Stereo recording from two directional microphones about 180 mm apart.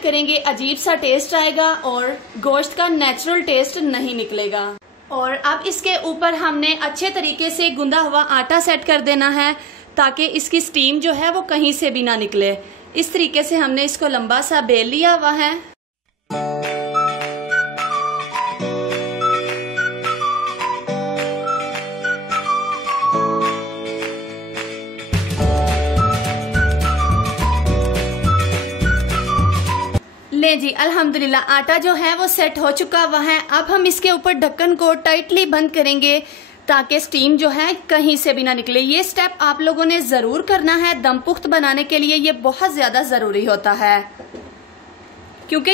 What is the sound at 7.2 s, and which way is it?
A woman's voice, 20° right (ahead or behind).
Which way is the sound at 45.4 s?
55° left (ahead or behind).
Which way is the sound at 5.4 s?
Centre (ahead or behind).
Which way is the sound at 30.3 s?
40° left (ahead or behind).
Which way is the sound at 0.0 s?
30° left (ahead or behind).